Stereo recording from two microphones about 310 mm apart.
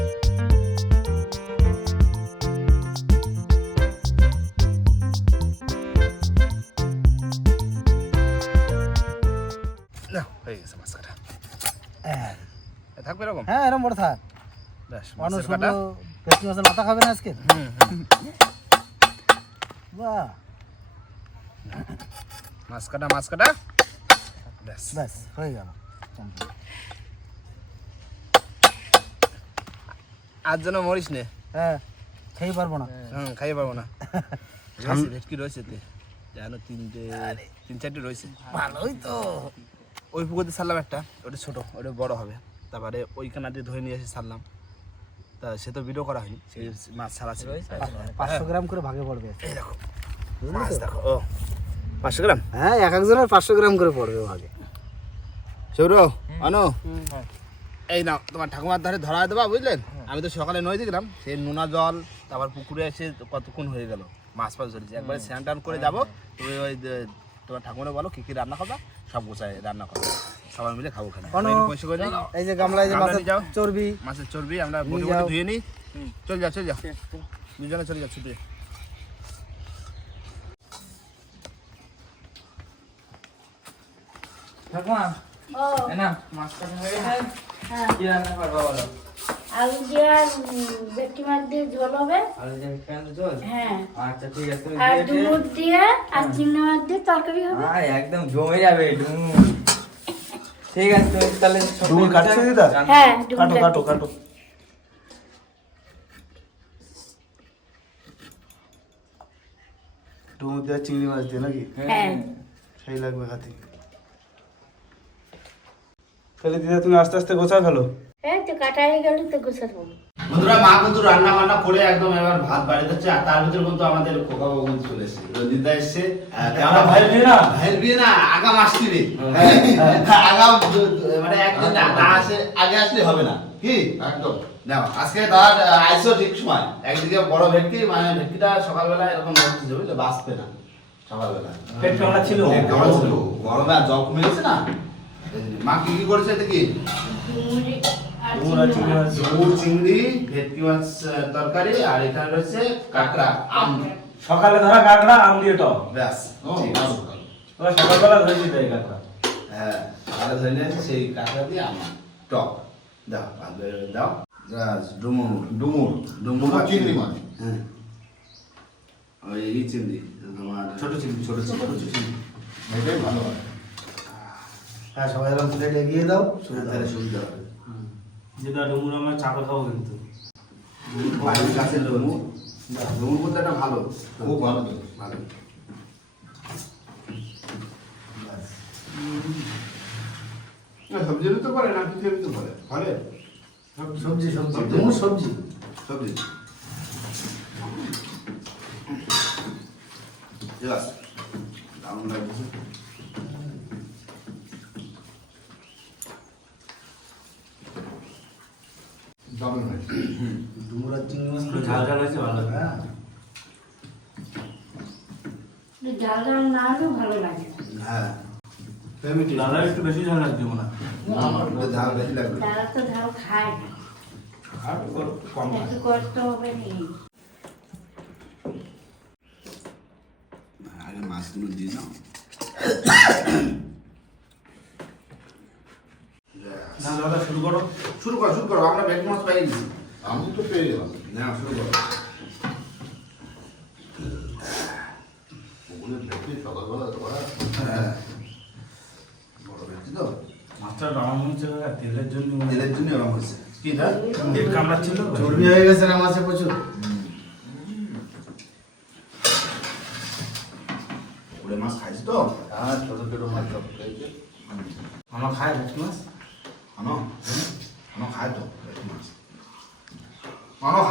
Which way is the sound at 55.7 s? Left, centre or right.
Centre.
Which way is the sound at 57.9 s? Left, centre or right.
Centre.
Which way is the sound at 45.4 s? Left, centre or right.
Centre.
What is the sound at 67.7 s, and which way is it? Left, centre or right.
Cutlery, centre.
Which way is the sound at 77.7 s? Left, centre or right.
Centre.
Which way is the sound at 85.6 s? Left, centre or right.
Centre.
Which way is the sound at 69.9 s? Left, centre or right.
Centre.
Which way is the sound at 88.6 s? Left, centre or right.
Centre.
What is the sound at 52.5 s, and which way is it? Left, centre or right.
Speech, centre.